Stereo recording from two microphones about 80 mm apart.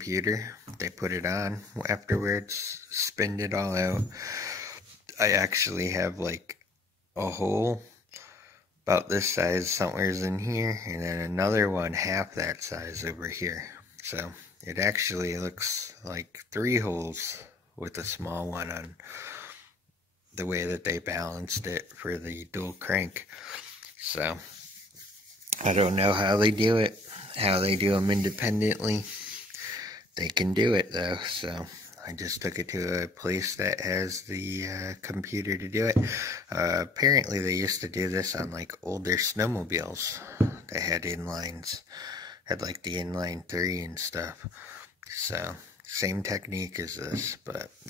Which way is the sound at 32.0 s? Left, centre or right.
Right.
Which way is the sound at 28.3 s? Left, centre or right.
Right.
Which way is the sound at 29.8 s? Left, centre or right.
Right.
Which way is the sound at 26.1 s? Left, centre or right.
Right.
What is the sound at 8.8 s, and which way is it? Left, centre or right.
Speech, right.